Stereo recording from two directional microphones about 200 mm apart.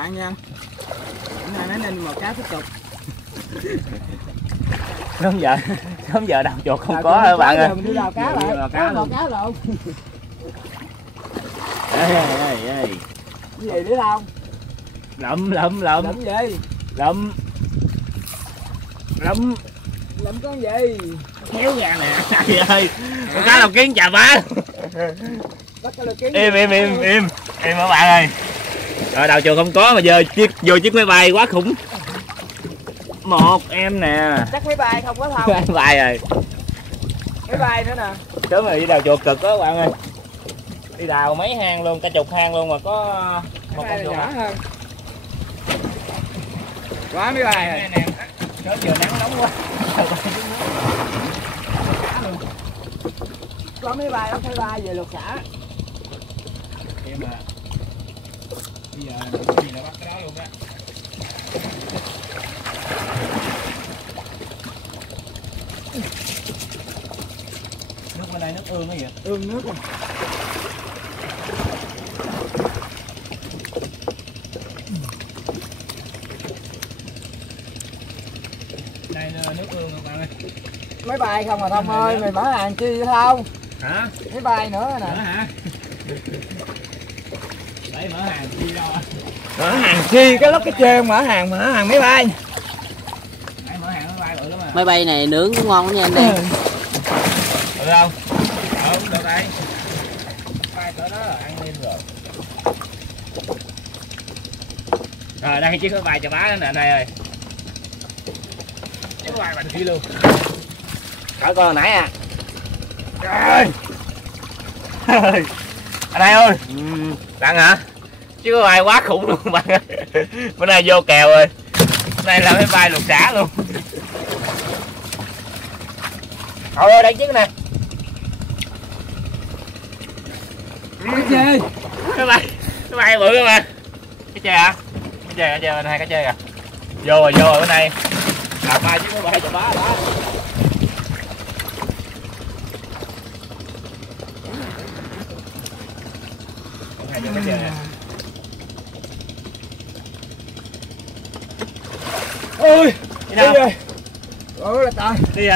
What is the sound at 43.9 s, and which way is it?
Speech, 10° left (ahead or behind).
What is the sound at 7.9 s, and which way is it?
Speech, 15° left (ahead or behind).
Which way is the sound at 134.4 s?
Centre (ahead or behind).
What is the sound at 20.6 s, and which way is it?
Speech, 25° left (ahead or behind).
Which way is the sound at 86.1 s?
55° left (ahead or behind).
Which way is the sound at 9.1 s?
25° left (ahead or behind).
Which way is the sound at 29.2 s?
5° left (ahead or behind).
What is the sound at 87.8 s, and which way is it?
Speech, 50° left (ahead or behind).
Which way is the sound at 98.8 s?
45° left (ahead or behind).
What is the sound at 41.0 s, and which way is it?
Speech, 25° left (ahead or behind).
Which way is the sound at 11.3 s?
25° left (ahead or behind).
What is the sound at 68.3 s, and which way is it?
Speech, 50° left (ahead or behind).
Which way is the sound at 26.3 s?
5° right (ahead or behind).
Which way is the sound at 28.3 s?
45° left (ahead or behind).